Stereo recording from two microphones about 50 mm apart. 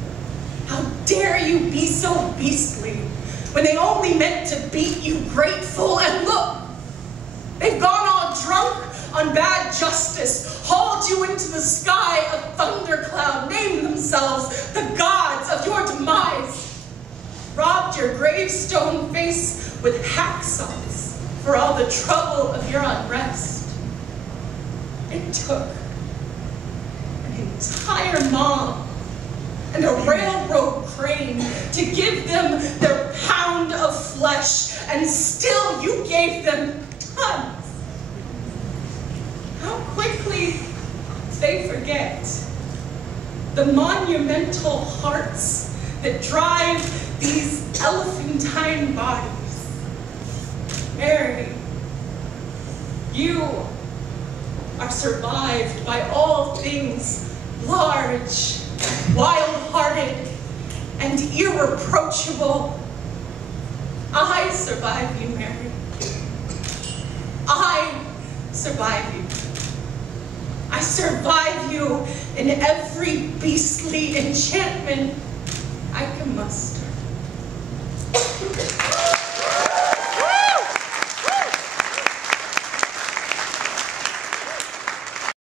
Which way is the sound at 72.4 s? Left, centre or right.
Right.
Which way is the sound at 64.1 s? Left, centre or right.
Right.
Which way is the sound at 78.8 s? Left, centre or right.
Centre.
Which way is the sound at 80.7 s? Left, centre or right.
Centre.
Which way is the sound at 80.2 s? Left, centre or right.
Centre.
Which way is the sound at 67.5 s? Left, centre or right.
Right.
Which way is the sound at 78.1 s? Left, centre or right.
Left.